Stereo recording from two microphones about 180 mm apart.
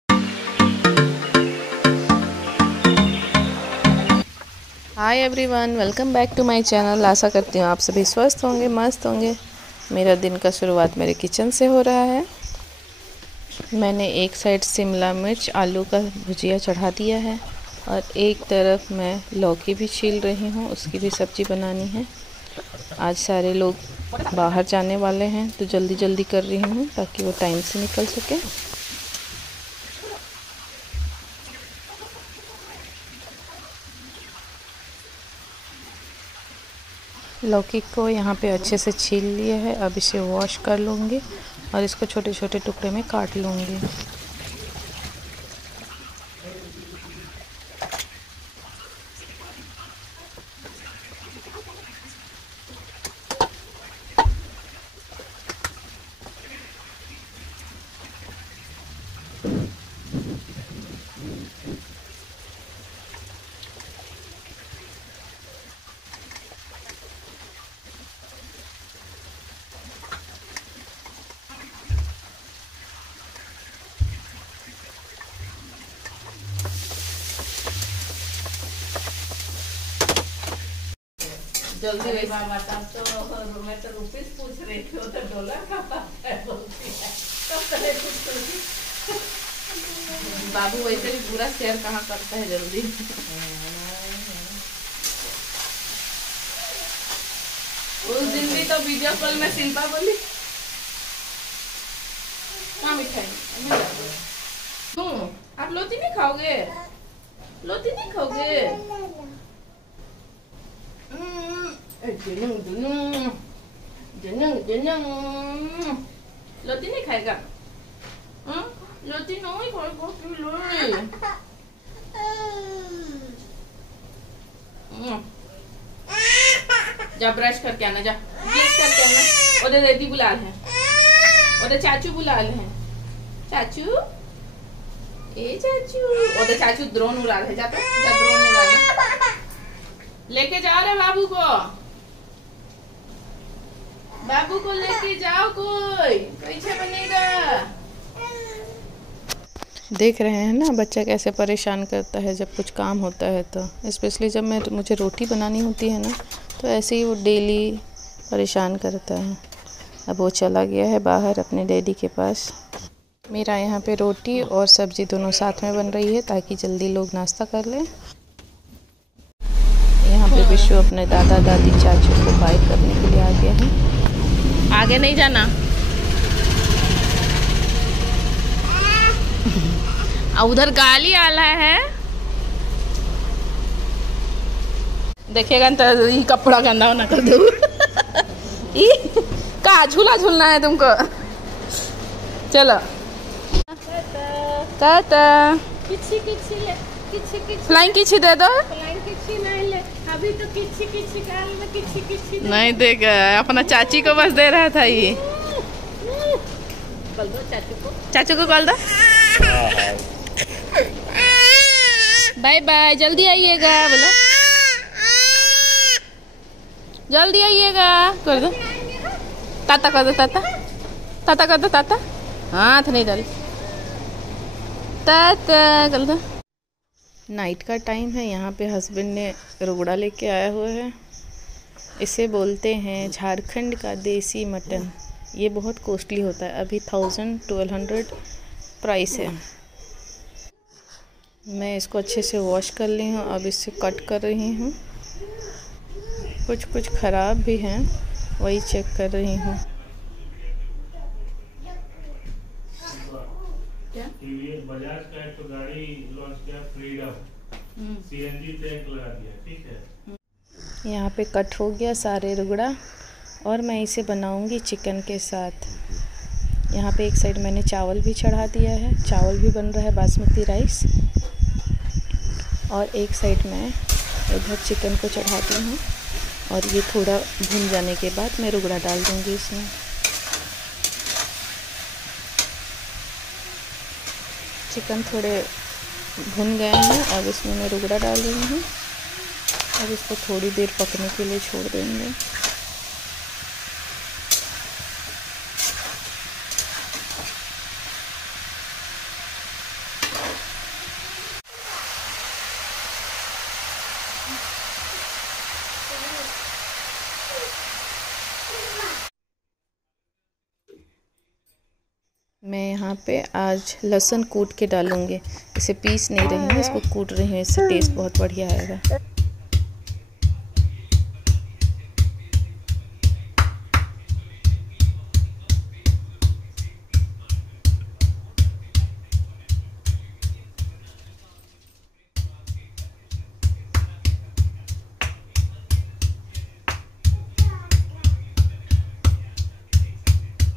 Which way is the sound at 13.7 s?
Centre (ahead or behind).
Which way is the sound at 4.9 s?
Centre (ahead or behind).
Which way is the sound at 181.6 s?
10° right (ahead or behind).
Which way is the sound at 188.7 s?
10° right (ahead or behind).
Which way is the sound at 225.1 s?
15° right (ahead or behind).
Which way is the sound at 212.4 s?
20° right (ahead or behind).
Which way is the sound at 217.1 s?
10° right (ahead or behind).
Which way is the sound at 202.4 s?
Centre (ahead or behind).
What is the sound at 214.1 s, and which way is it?
Baby cry, 70° right (ahead or behind).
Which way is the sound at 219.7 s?
10° right (ahead or behind).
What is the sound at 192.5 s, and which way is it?
A woman's voice, 20° right (ahead or behind).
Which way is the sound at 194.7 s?
15° right (ahead or behind).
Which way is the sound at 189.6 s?
20° right (ahead or behind).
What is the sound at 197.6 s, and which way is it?
A woman's voice, 10° right (ahead or behind).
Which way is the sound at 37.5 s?
Centre (ahead or behind).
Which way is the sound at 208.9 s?
45° right (ahead or behind).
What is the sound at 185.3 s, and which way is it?
A woman's voice, 10° right (ahead or behind).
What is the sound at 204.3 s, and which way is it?
A woman's voice, 10° right (ahead or behind).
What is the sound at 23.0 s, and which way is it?
Speech, centre (ahead or behind).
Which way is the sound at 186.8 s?
35° right (ahead or behind).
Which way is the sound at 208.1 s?
10° right (ahead or behind).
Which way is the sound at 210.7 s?
70° right (ahead or behind).